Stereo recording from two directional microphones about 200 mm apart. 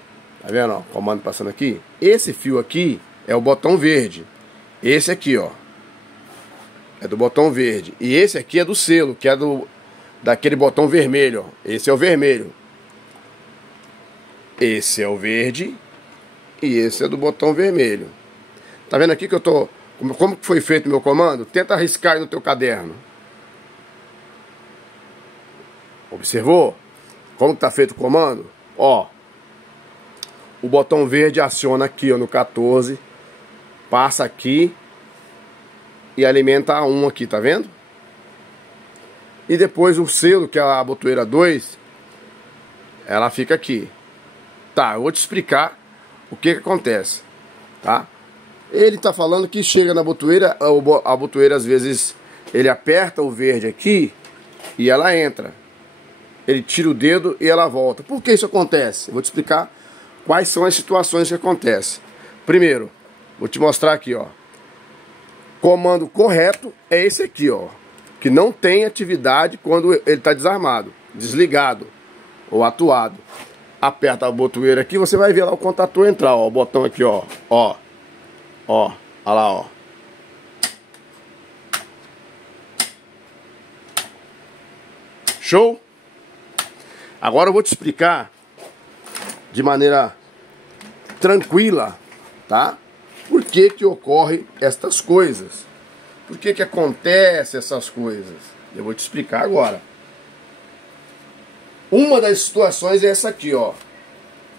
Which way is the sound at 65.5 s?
10° left (ahead or behind).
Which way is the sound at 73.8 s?
5° right (ahead or behind).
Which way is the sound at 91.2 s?
15° right (ahead or behind).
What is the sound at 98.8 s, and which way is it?
Speech, 10° right (ahead or behind).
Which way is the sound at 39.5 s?
10° right (ahead or behind).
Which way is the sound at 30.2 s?
5° right (ahead or behind).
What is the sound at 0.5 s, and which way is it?
Speech, 10° right (ahead or behind).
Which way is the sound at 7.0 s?
Centre (ahead or behind).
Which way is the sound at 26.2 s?
10° right (ahead or behind).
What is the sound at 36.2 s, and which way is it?
Speech, 5° right (ahead or behind).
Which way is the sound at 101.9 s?
25° right (ahead or behind).